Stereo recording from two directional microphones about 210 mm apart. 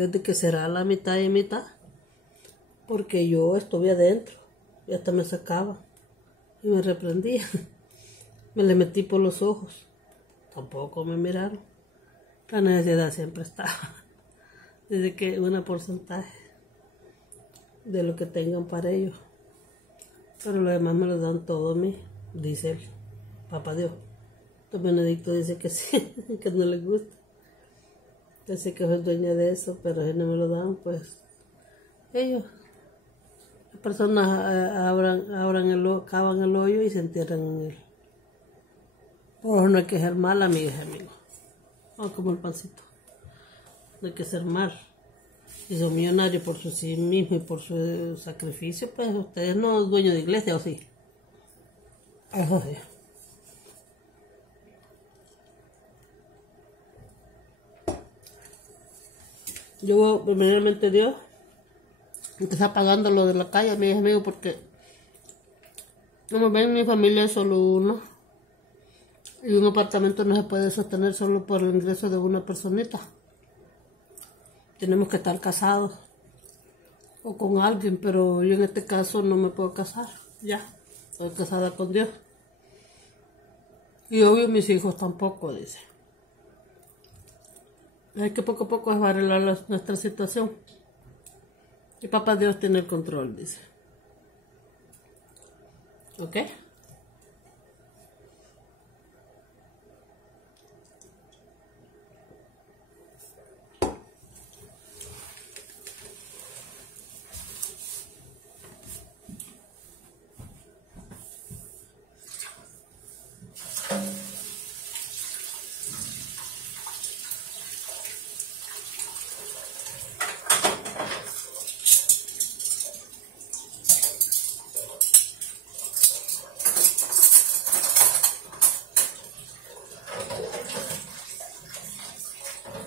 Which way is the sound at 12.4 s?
45° left (ahead or behind).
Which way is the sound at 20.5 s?
45° left (ahead or behind).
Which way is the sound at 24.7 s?
40° left (ahead or behind).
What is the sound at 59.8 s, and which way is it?
Speech, 45° left (ahead or behind).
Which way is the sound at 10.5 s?
40° left (ahead or behind).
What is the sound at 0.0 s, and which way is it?
Speech, 40° left (ahead or behind).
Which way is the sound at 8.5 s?
40° left (ahead or behind).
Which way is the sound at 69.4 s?
40° left (ahead or behind).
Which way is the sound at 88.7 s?
40° left (ahead or behind).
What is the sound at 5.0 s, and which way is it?
Speech, 40° left (ahead or behind).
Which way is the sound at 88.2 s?
40° left (ahead or behind).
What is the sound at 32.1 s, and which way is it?
Speech, 40° left (ahead or behind).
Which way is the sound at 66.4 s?
35° left (ahead or behind).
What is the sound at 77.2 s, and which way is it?
Speech, 45° left (ahead or behind).